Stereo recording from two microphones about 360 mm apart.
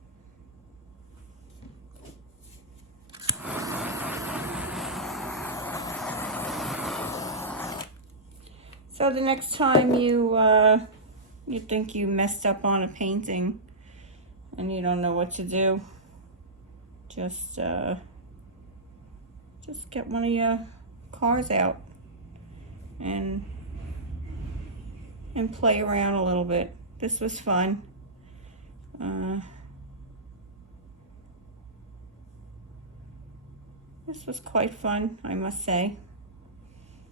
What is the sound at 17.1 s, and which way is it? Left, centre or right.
Speech, centre.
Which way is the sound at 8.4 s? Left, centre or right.
Centre.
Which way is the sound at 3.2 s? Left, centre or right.
Centre.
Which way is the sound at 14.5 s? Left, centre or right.
Centre.